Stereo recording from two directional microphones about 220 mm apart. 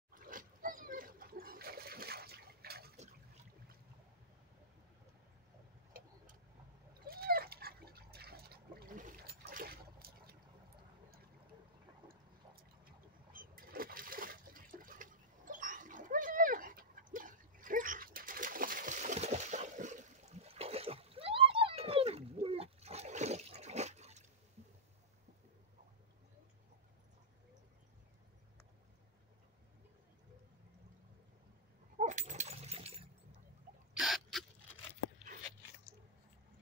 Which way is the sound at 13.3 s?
40° right (ahead or behind).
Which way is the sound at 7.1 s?
45° right (ahead or behind).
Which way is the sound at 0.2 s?
40° right (ahead or behind).